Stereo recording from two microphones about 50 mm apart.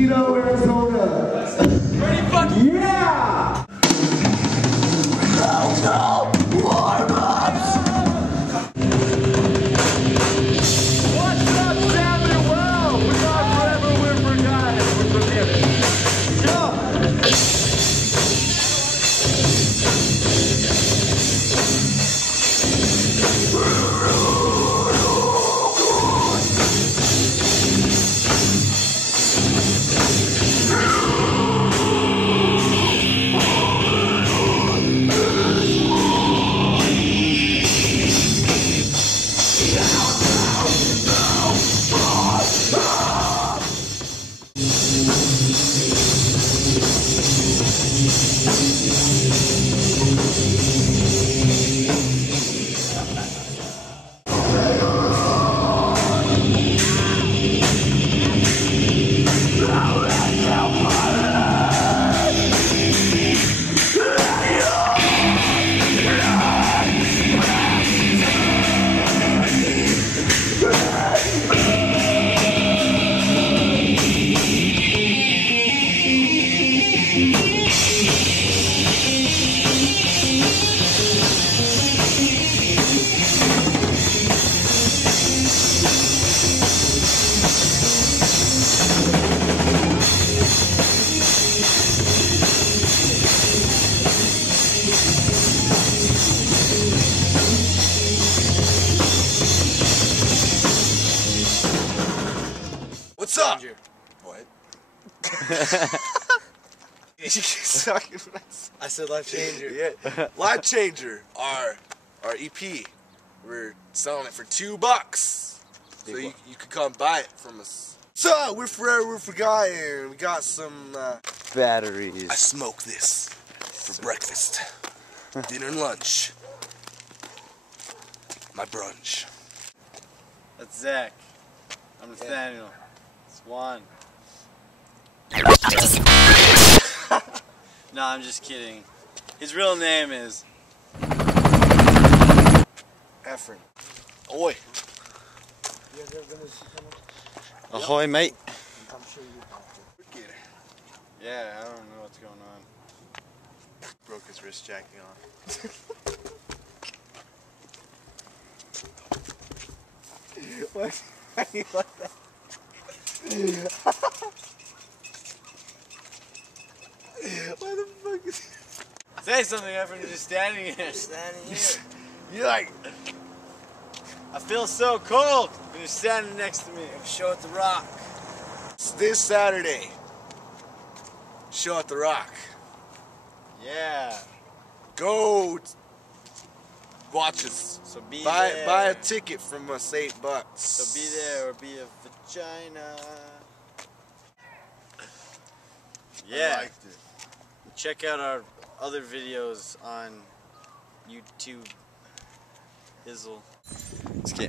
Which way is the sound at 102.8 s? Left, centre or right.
Centre.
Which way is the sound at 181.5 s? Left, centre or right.
Centre.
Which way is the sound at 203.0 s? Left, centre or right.
Centre.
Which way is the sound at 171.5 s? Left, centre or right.
Centre.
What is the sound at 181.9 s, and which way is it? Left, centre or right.
Speech, centre.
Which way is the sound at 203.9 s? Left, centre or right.
Centre.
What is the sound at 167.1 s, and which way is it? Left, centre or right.
Speech, centre.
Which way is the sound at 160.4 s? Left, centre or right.
Left.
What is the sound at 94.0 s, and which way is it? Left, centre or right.
Music, left.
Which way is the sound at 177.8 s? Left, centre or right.
Right.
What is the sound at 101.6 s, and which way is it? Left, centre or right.
Music, centre.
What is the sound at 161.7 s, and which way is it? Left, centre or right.
Speech, left.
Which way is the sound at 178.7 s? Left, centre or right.
Centre.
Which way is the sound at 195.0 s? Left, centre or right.
Centre.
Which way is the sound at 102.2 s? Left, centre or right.
Right.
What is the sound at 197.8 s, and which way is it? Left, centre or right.
Speech, centre.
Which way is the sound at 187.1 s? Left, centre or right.
Centre.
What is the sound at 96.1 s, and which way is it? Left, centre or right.
Music, left.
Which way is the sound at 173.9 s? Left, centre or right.
Centre.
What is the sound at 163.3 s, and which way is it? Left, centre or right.
Speech, left.